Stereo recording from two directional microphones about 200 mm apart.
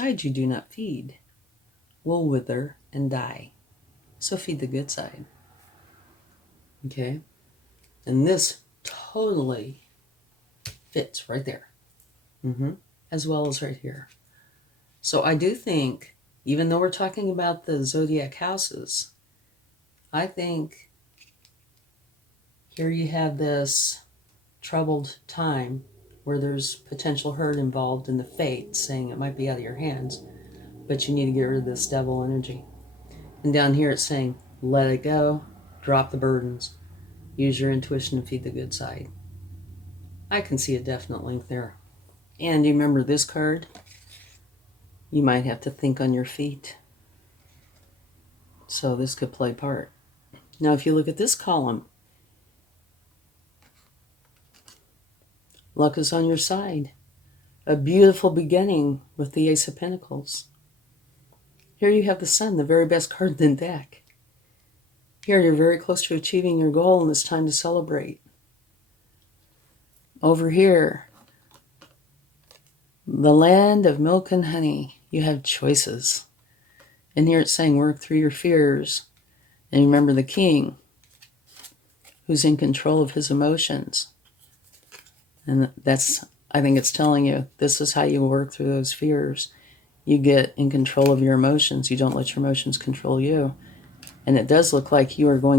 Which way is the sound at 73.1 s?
40° left (ahead or behind).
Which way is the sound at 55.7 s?
45° left (ahead or behind).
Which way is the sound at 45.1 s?
45° left (ahead or behind).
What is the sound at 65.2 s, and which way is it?
Speech, 45° left (ahead or behind).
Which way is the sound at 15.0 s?
50° left (ahead or behind).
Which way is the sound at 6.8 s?
50° left (ahead or behind).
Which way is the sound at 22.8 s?
50° left (ahead or behind).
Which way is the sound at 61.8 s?
45° left (ahead or behind).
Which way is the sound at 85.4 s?
40° left (ahead or behind).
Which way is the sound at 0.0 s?
45° left (ahead or behind).